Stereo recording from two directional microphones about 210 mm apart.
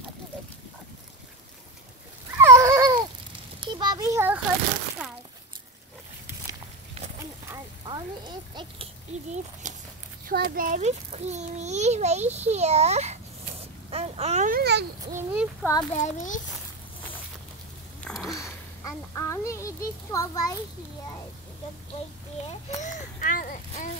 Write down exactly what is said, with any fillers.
Die Bobby hier heute Zeit. And, and on it like it is strawberry kiwi right here. And on the it is strawberries. And on it is strawberry here. It's right there. And, and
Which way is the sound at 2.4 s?
15° right (ahead or behind).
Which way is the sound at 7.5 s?
20° right (ahead or behind).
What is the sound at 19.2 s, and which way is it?
A child's voice, 15° left (ahead or behind).